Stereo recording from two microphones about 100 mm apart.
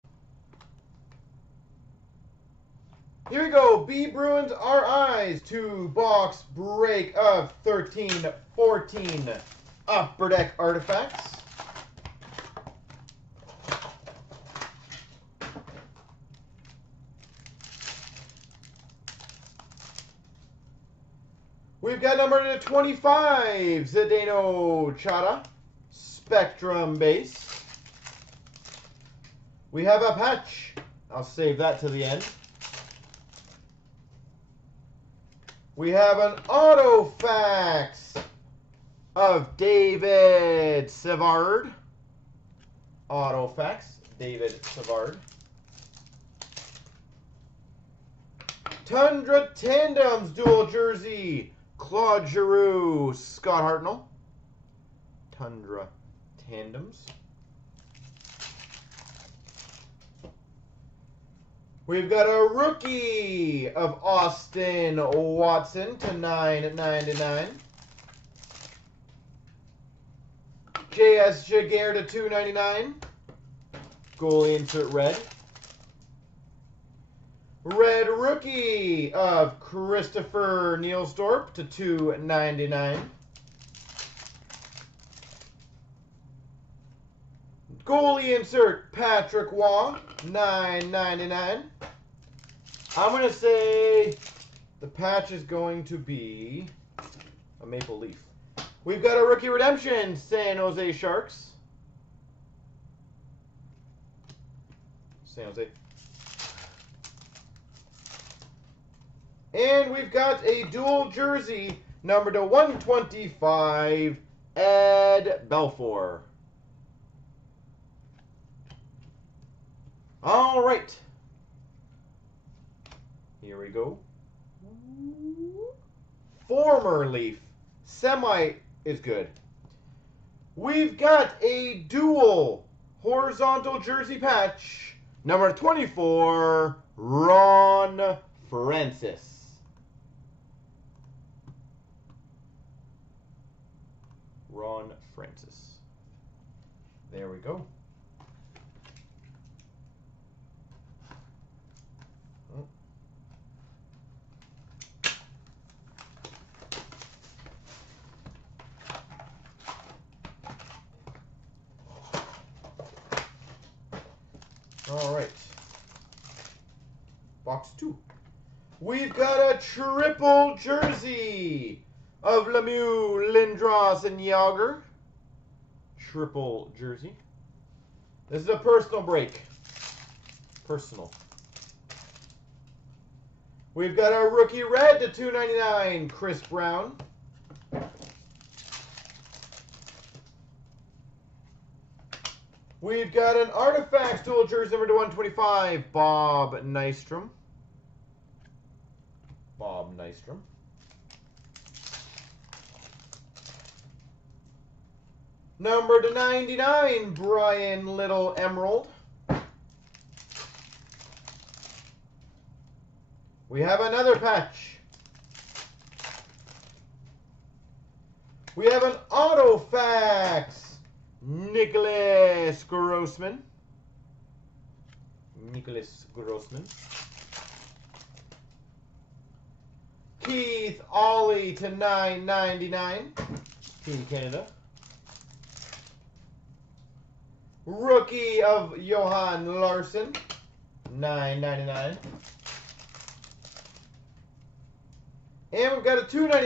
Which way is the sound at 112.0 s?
35° left (ahead or behind).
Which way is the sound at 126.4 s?
30° left (ahead or behind).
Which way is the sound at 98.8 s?
35° left (ahead or behind).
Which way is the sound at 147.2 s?
25° left (ahead or behind).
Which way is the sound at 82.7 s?
15° left (ahead or behind).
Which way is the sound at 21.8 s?
35° left (ahead or behind).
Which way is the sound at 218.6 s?
25° left (ahead or behind).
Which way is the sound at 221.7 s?
35° left (ahead or behind).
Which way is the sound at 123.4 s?
30° left (ahead or behind).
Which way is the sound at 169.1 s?
35° left (ahead or behind).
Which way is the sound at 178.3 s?
30° left (ahead or behind).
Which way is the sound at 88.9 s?
35° left (ahead or behind).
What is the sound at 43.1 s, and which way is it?
Speech, 30° left (ahead or behind).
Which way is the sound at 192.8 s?
30° left (ahead or behind).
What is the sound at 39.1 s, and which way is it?
Speech, 35° left (ahead or behind).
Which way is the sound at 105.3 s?
30° left (ahead or behind).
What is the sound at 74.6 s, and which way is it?
Speech, 15° left (ahead or behind).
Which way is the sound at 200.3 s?
20° left (ahead or behind).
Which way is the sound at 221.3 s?
35° left (ahead or behind).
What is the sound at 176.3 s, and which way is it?
A man's voice, 40° left (ahead or behind).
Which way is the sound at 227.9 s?
25° left (ahead or behind).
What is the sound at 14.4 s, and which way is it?
Dog, 35° left (ahead or behind).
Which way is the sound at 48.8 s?
30° left (ahead or behind).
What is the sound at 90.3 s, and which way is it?
A man's voice, 35° left (ahead or behind).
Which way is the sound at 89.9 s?
20° left (ahead or behind).